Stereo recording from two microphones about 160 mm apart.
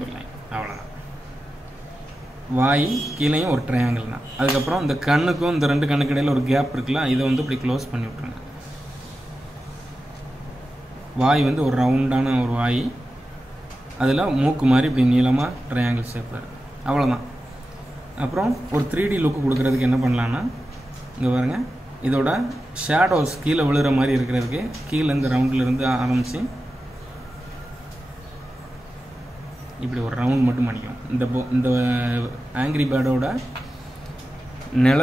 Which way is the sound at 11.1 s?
Centre (ahead or behind).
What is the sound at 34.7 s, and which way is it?
Speech, 5° left (ahead or behind).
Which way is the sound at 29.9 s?
5° right (ahead or behind).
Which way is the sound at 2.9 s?
Centre (ahead or behind).